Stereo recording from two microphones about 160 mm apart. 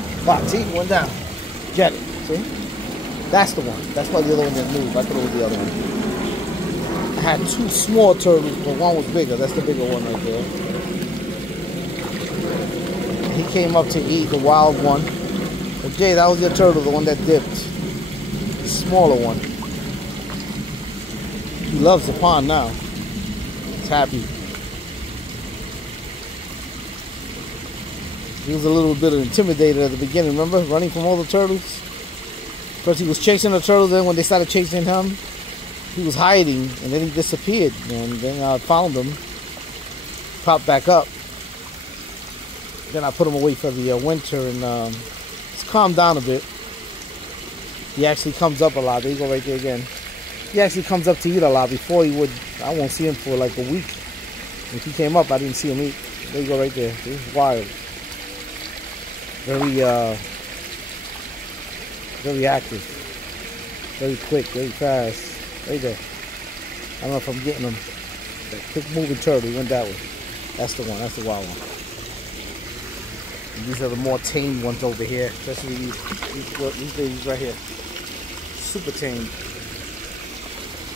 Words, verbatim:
Lock, see? One down. Jet it, see? That's the one. That's why the other one didn't move. I thought it was the other one. I had two small turbines, but one was bigger. That's the bigger one right there. He came up to eat the wild one. But Jay, that was your turtle, the one that dipped. The smaller one. He loves the pond now. He's happy. He was a little bit intimidated at the beginning, remember? Running from all the turtles. First he was chasing the turtles, then when they started chasing him, he was hiding, and then he disappeared. And then I found him, popped back up. Then I put him away for the uh, winter, and um, it's calmed down a bit. He actually comes up a lot. There you go right there again. He actually comes up to eat a lot. Before he would, I won't see him for like a week. If he came up, I didn't see him eat. There you go right there. He's wild. Very, uh, very active. Very quick, very fast. Right there. I don't know if I'm getting him. That quick moving turtle, he went that way. That's the one, that's the wild one. And these are the more tame ones over here. Especially these, these, these babies right here. Super tame.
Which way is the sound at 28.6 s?
35° left (ahead or behind).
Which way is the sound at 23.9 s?
30° left (ahead or behind).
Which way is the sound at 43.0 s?
35° left (ahead or behind).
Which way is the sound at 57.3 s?
20° left (ahead or behind).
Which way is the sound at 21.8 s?
35° left (ahead or behind).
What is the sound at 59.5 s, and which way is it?
Speech, 15° left (ahead or behind).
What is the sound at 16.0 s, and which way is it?
Speech, 35° left (ahead or behind).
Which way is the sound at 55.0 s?
15° left (ahead or behind).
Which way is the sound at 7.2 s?
35° left (ahead or behind).